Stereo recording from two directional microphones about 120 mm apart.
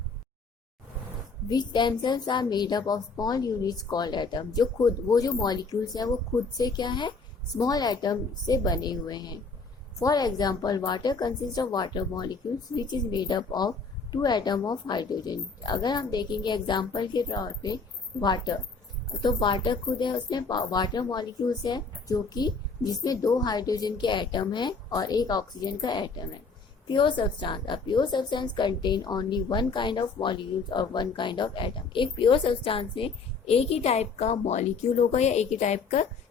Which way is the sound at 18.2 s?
35° left (ahead or behind).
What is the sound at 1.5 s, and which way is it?
A woman's voice, 35° left (ahead or behind).